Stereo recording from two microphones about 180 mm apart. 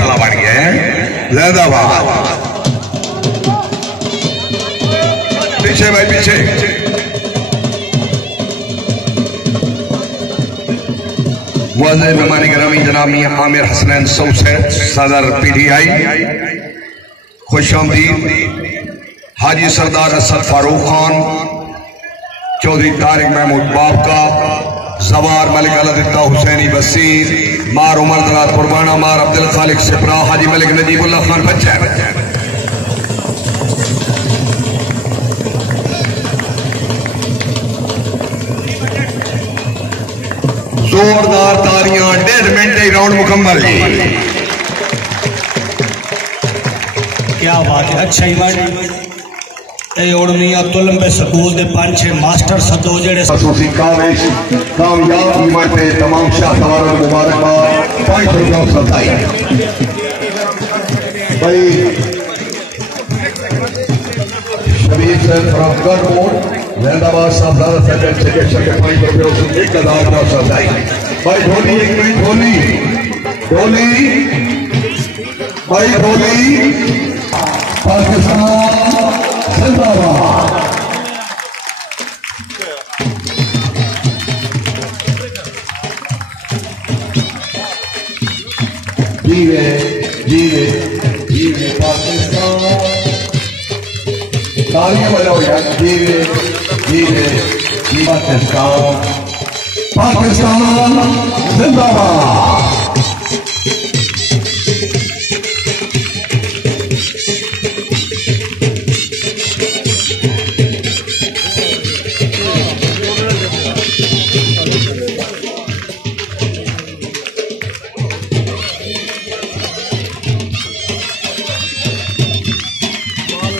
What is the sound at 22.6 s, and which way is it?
Speech, 30° left (ahead or behind).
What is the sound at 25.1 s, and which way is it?
A man's voice, 30° left (ahead or behind).